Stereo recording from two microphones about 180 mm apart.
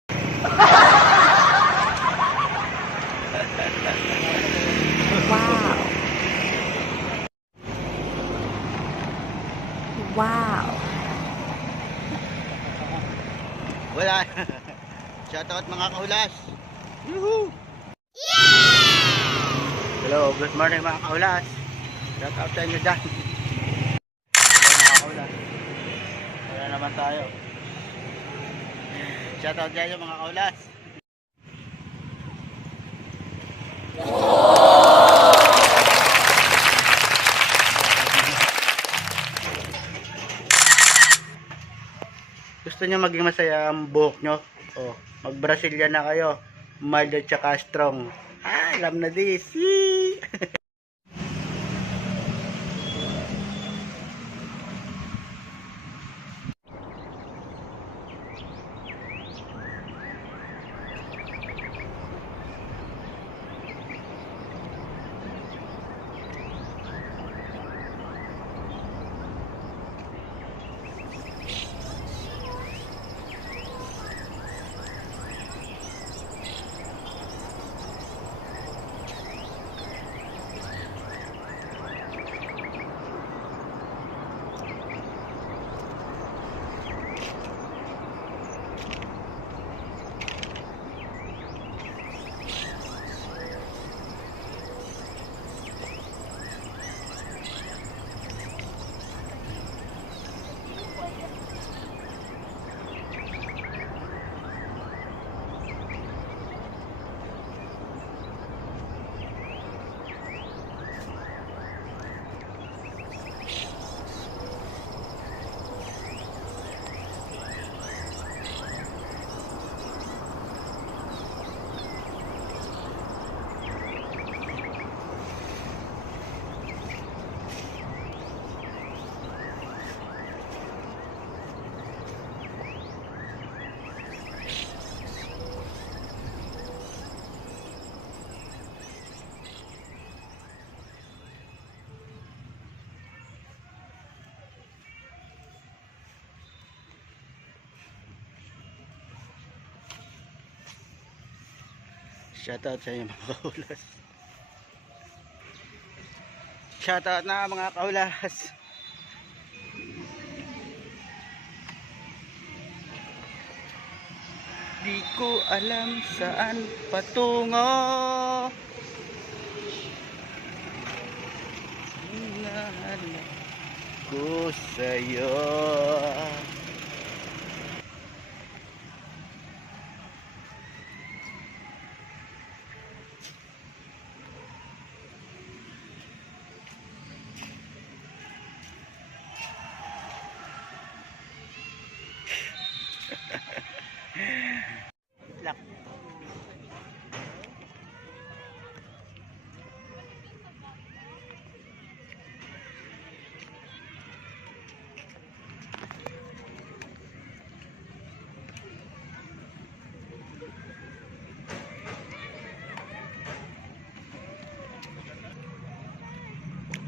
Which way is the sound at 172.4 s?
25° left (ahead or behind).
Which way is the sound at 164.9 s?
Centre (ahead or behind).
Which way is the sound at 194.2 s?
5° left (ahead or behind).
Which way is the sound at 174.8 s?
10° left (ahead or behind).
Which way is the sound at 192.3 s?
Centre (ahead or behind).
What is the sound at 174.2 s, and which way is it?
Speech, 25° left (ahead or behind).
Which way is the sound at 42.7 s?
10° left (ahead or behind).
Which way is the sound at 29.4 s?
Centre (ahead or behind).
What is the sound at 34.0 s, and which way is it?
Crowd, centre (ahead or behind).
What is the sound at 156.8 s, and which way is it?
A man's voice, centre (ahead or behind).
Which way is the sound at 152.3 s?
5° left (ahead or behind).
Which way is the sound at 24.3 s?
Centre (ahead or behind).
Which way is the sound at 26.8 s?
10° right (ahead or behind).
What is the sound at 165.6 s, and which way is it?
A man's voice, 10° left (ahead or behind).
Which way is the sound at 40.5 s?
Centre (ahead or behind).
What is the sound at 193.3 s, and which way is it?
Vehicle, 5° left (ahead or behind).